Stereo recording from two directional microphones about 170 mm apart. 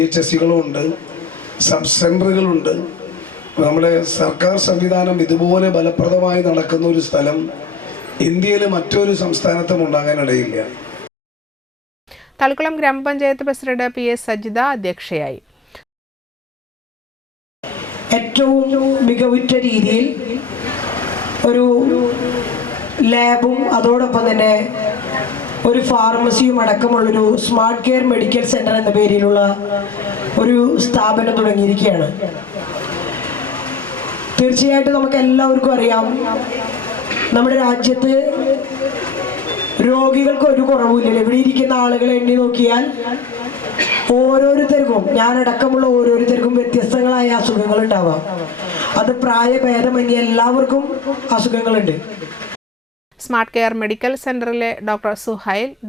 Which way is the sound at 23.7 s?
10° left (ahead or behind).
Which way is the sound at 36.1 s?
10° left (ahead or behind).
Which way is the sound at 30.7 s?
10° left (ahead or behind).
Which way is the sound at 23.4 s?
20° left (ahead or behind).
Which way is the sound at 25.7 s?
20° left (ahead or behind).